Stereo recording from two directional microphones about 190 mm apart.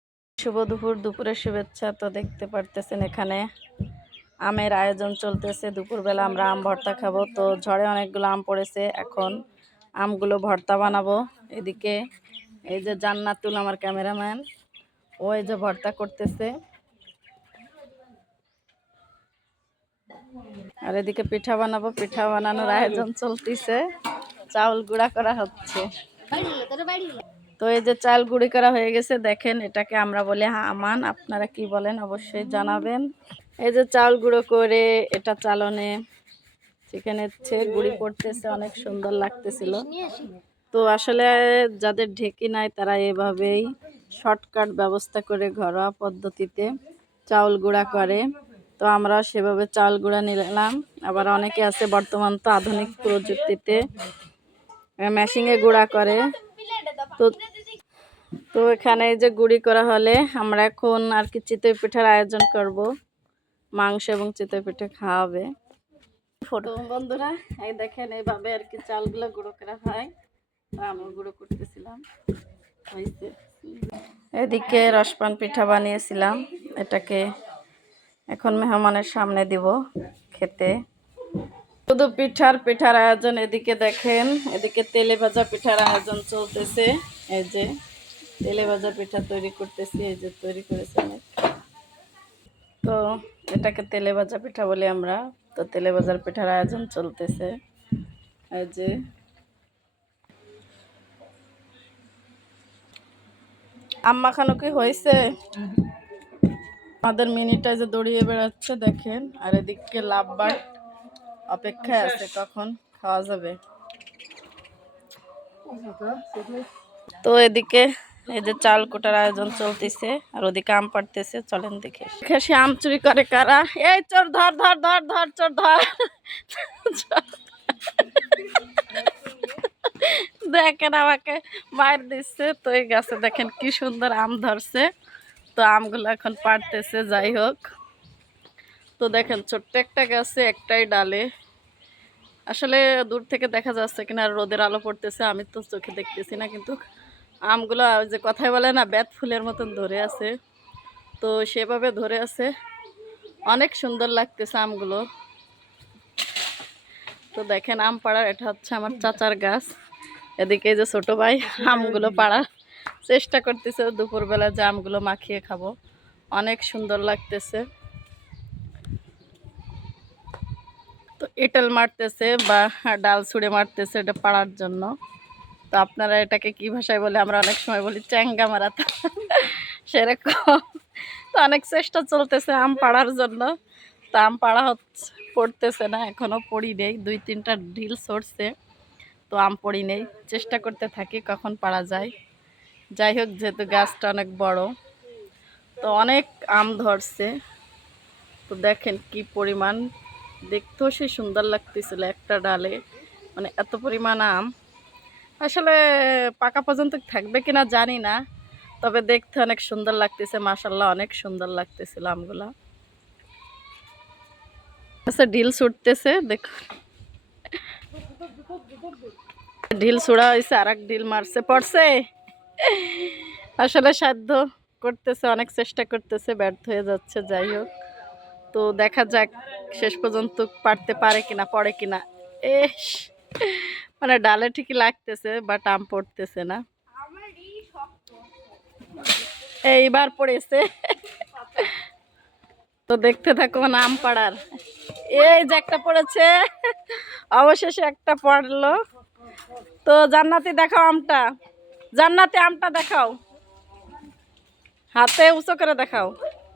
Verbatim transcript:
শুভ দুপুর, দুপুরের শুভেচ্ছা। তো দেখতে পারতেছেন এখানে আমের আয়োজন চলতেছে। দুপুরবেলা আমরা আম ভর্তা খাবো। তো ঝড়ে অনেকগুলো আম পড়েছে, এখন আমগুলো ভর্তা বানাবো। এদিকে এই যে জান্নাতুল আমার ক্যামেরাম্যান, ও এই যে ভর্তা করতেছে। আর এদিকে পিঠা বানাবো, পিঠা বানানোর আয়োজন চলতেছে। চাউল গুঁড়া করা হচ্ছে। তো এই যে চাল গুঁড়ি করা হয়ে গেছে, দেখেন এটাকে আমরা বলি আমান। আপনারা কি বলেন অবশ্যই জানাবেন। এই যে চাল গুঁড়ো করে এটা চালনে চিকেনের চেয়ে গুঁড়ি পড়তেছে, অনেক সুন্দর লাগতেছিল। তো আসলে যাদের ঢেকি নাই তারা এভাবেই শর্টকাট ব্যবস্থা করে ঘরোয়া পদ্ধতিতে চাউল গুঁড়া করে। তো আমরা সেভাবে চাউল গুঁড়া নিলাম। আবার অনেকে আছে বর্তমান তো আধুনিক প্রযুক্তিতে মেশিনে গুঁড়া করে। তো তো এখানে যে গুঁড়ি করা হলে আমরা এখন আর কি চিতই পিঠার আয়োজন করব। মাংস এবং চিতই পিঠা খাওয়াবে। ফটো বন্ধুরা এই দেখেন এইভাবে আর কি চালগুলো গুঁড়ো করা হয়। আমি গুঁড়ো করতেছিলাম। এদিকে রসপান পিঠা বানিয়েছিলাম, এটাকে এখন মেহমানের সামনে দিব খেতে। শুধু পিঠার পিঠার আয়োজন। এদিকে দেখেন এদিকে তেলে ভাজা পিঠার আয়োজন চলতেছে। এই যে তেলে ভাজা পিঠা তৈরি করতেছি, এই যে তৈরি করেছে। তো এটাকে তেলে ভাজা পিঠা বলি আমরা। তো তেলে ভাজার পিঠার আয়োজন চলতেছে। এই যে আম মাখানো কি হয়েছে? আমাদের মিনিটা যে দৌড়িয়ে বেড়াচ্ছে দেখেন। আর এদিকে লাভবার অপেক্ষায় আছে কখন খাওয়া যাবে। তো এদিকে এই যে চাল কোটার আয়োজন চলতেছে, আর ওদিকে আম পাড়তেছে। চলেন দেখে সে আম চুরি করে কারা। এই চোর ধর ধর ধর ধর চোর ধর। দেখেন আমাকে মার দিচ্ছে। তো এই গাছে দেখেন কি সুন্দর আম ধরছে। তো আমগুলো এখন পাড়তেছে। যাই হোক, তো দেখেন ছোট্ট একটা গাছে একটাই ডালে। আসলে দূর থেকে দেখা যাচ্ছে কিনা, রোদের আলো পড়তেছে, আমি তো চোখে দেখতেছি না। কিন্তু আমগুলো যে কথাই বলে না বেত ফুলের মতন ধরে আছে। তো সেভাবে ধরে আছে, অনেক সুন্দর লাগতেছে আমগুলো। তো দেখেন আম পাড়ার, এটা হচ্ছে আমার চাচার গাছ। এদিকে যে ছোট ভাই আমগুলো পাড়ার চেষ্টা করতেছে। দুপুরবেলা যে আমগুলো মাখিয়ে খাবো, অনেক সুন্দর লাগতেছে। তো এঁটেল মারতেছে বা ডাল ছুঁড়ে মারতেছে এটা পাড়ার জন্য। তো আপনারা এটাকে কি ভাষায় বলে? আমরা অনেক সময় বলি চ্যাঙ্গা মারাতে, সেরকম। তো অনেক চেষ্টা চলতেছে আম পাড়ার জন্য। তো আম পাড়া হচ্ছে, পড়তেছে না, এখনও পড়ি নেই। দুই তিনটা ঢিল সরছে, তো আম পড়ি নেই। চেষ্টা করতে থাকি কখন পাড়া যায়। যাই হোক, যেহেতু গাছটা অনেক বড়, তো অনেক আম ধরছে। তো দেখেন কি পরিমাণ, দেখতেও সে সুন্দর লাগতেছিল একটা ডালে, মানে এত পরিমাণ আম। আসলে পাকা পর্যন্ত থাকবে কিনা জানি না, তবে দেখতে অনেক সুন্দর লাগতেছে। মাশাআল্লাহ, অনেক সুন্দর লাগতেছিল আমগুলা। আচ্ছা, ঢিল ছুটতেছে দেখুন, ঢিল ছুড়া হয়েছে, আর এক ঢিল মারছে, পড়ছে। আসলে সাধ্য করতেছে, অনেক চেষ্টা করতেছে, ব্যর্থ হয়ে যাচ্ছে। যাই হোক, তো দেখা যাক শেষ পর্যন্ত পারতে পারে কিনা, পড়ে কিনা। এস মানে ডালে ঠিকই লাগতেছে, বাট আম পড়তেছে না। এইবার পড়েছে। তো দেখতে থাকো আম পাড়ার। এই যে একটা পড়েছে, অবশেষে একটা পড়লো। তো জান্নাতি দেখাও আমটা, জান্নাতি আমটা দেখাও, হাতে উঁচু করে দেখাও।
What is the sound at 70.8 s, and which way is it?
Speech, 15° left (ahead or behind).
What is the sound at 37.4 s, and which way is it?
Speech, 15° right (ahead or behind).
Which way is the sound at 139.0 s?
10° right (ahead or behind).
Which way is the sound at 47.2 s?
15° right (ahead or behind).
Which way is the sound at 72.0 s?
45° right (ahead or behind).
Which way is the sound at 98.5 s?
20° right (ahead or behind).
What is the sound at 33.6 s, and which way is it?
A woman's voice, 10° right (ahead or behind).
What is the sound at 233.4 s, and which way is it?
A woman's voice, centre (ahead or behind).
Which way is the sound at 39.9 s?
50° left (ahead or behind).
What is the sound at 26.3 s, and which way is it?
A woman's voice, 25° left (ahead or behind).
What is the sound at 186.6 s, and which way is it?
Speech, 10° right (ahead or behind).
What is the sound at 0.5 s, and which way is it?
Speech, centre (ahead or behind).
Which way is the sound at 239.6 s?
10° right (ahead or behind).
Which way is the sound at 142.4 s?
10° right (ahead or behind).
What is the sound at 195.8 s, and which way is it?
Speech, 10° right (ahead or behind).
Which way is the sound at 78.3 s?
20° right (ahead or behind).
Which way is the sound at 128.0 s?
10° right (ahead or behind).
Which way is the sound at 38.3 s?
15° left (ahead or behind).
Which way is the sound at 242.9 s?
10° right (ahead or behind).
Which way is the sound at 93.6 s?
20° right (ahead or behind).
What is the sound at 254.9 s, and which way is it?
Speech, centre (ahead or behind).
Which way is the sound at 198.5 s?
15° right (ahead or behind).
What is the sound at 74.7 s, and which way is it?
A woman's voice, 25° right (ahead or behind).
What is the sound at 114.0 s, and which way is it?
Bird, 50° left (ahead or behind).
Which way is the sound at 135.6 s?
5° left (ahead or behind).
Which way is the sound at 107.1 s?
15° right (ahead or behind).